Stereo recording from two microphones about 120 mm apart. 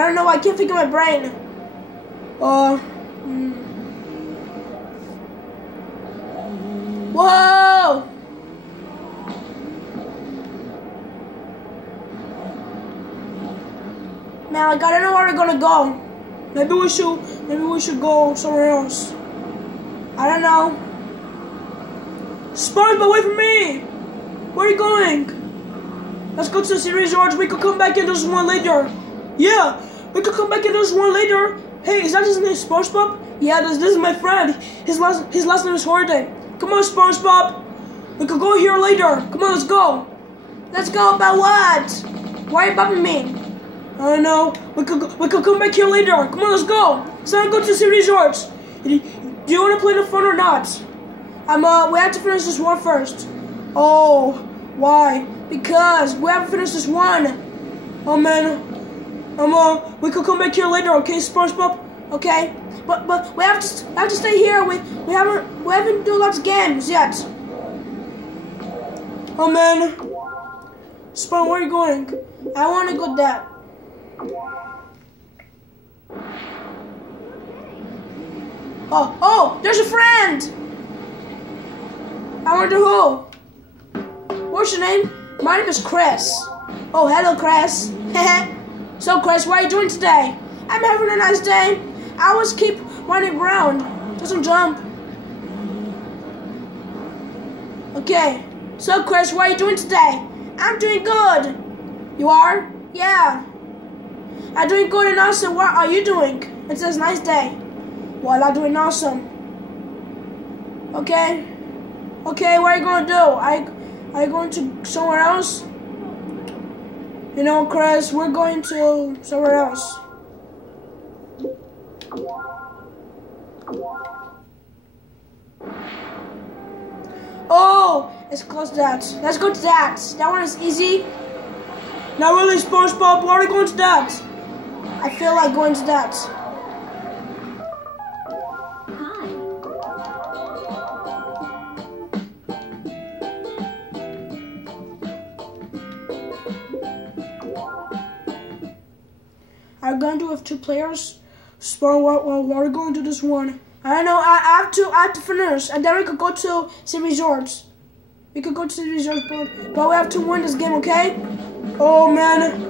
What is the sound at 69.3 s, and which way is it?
A woman's voice, 30° left (ahead or behind).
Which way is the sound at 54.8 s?
30° left (ahead or behind).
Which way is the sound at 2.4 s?
25° left (ahead or behind).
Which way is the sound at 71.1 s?
30° left (ahead or behind).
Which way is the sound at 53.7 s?
30° left (ahead or behind).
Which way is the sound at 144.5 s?
25° left (ahead or behind).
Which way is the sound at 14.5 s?
25° left (ahead or behind).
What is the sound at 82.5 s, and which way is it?
Speech, 30° left (ahead or behind).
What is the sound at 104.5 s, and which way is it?
A woman's voice, 30° left (ahead or behind).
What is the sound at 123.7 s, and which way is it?
Telephone, 20° left (ahead or behind).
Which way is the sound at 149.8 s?
30° left (ahead or behind).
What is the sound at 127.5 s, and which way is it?
A woman's voice, 20° left (ahead or behind).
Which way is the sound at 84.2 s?
25° left (ahead or behind).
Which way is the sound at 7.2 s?
25° left (ahead or behind).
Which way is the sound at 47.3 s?
25° left (ahead or behind).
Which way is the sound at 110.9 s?
25° left (ahead or behind).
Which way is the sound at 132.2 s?
35° left (ahead or behind).